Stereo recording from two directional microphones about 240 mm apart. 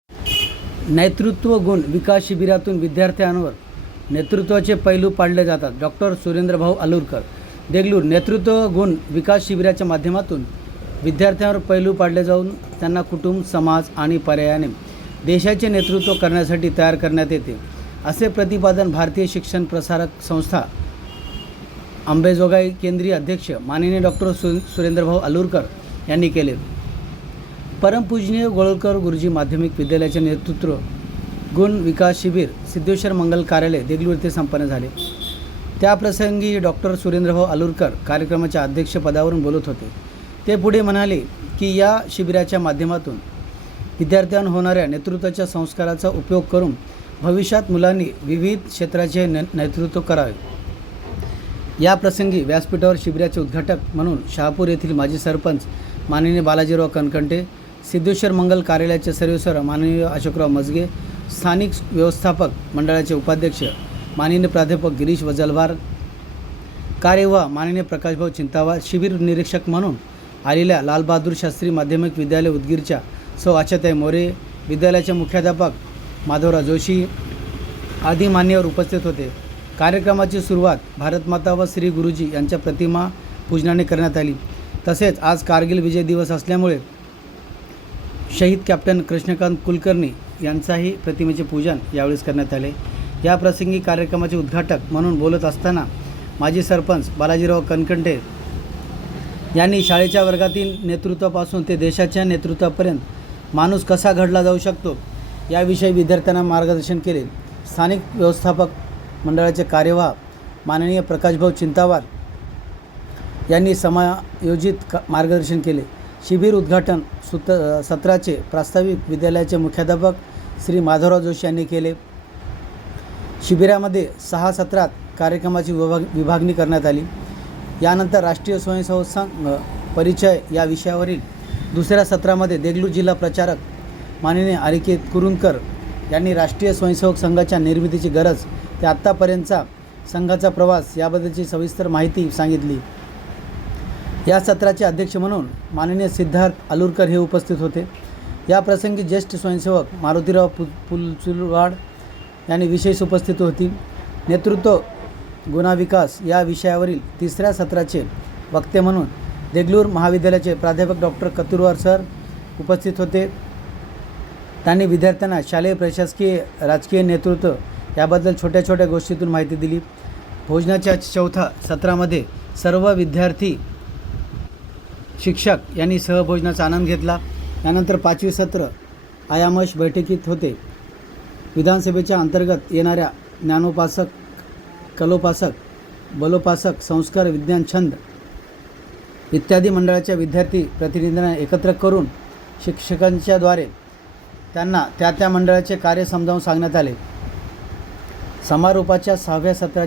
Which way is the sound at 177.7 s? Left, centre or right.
Left.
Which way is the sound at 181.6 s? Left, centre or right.
Left.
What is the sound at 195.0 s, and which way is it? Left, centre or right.
Speech, centre.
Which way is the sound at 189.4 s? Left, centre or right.
Centre.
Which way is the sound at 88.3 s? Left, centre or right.
Centre.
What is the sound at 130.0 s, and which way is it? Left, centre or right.
Speech, centre.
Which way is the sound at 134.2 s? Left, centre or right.
Centre.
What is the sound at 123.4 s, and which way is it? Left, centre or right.
Speech, centre.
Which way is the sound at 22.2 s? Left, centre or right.
Centre.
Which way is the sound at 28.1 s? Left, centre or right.
Centre.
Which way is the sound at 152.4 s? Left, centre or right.
Centre.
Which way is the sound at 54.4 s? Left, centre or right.
Centre.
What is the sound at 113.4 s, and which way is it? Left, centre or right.
Speech, centre.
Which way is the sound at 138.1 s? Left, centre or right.
Centre.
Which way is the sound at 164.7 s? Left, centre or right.
Centre.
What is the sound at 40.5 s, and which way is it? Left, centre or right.
Speech, centre.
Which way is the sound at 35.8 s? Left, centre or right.
Centre.